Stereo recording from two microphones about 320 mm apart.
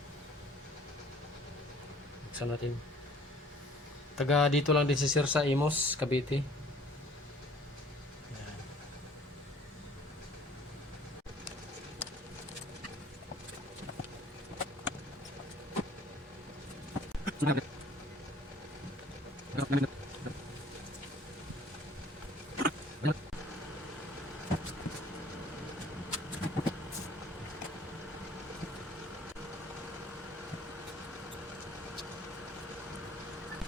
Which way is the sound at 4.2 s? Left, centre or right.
Centre.